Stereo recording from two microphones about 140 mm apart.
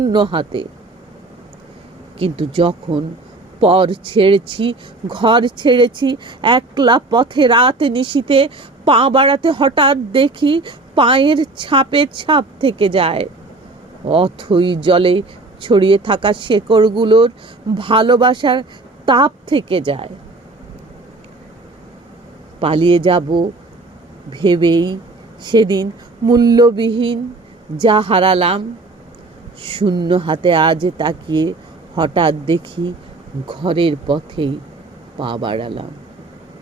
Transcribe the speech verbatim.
শূন্য হাতে। কিন্তু যখন পর ছেড়েছি, ঘর ছেড়েছি, একলা পথে রাত নিশীতে পা বাড়াতে হঠাৎ দেখি পায়ের ছাপে ছাপ থেকে যায়। অথই জলে ছড়িয়ে থাকা শেকড়গুলোর ভালোবাসার তাপ থেকে যায়। পালিয়ে যাব ভেবেই সেদিন মূল্যবিহীন যা হারালাম, শূন্য হাতে আজ তাকিয়ে হঠাৎ দেখি ঘরের পথেই পা বাড়ালাম।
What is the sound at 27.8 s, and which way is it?
Speech, 35° right (ahead or behind).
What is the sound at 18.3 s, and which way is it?
Speech, 35° right (ahead or behind).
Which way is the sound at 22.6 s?
40° right (ahead or behind).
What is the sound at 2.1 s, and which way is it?
Speech, 40° right (ahead or behind).